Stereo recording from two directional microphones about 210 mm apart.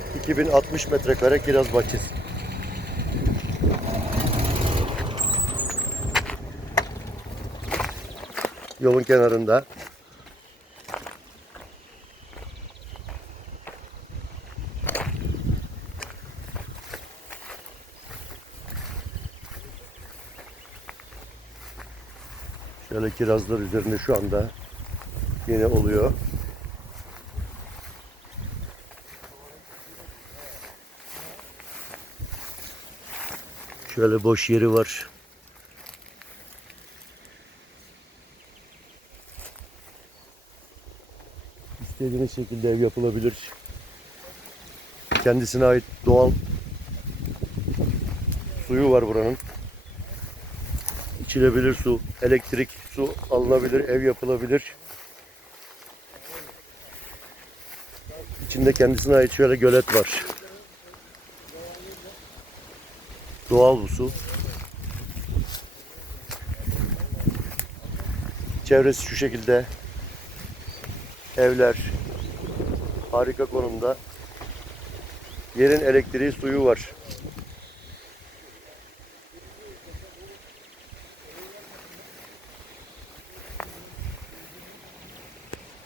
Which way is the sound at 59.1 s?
10° right (ahead or behind).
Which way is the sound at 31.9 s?
5° left (ahead or behind).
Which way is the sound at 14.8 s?
10° left (ahead or behind).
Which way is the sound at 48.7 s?
5° right (ahead or behind).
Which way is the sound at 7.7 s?
Centre (ahead or behind).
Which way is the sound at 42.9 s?
25° right (ahead or behind).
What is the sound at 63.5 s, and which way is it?
Speech, 5° right (ahead or behind).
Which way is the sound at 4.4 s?
25° right (ahead or behind).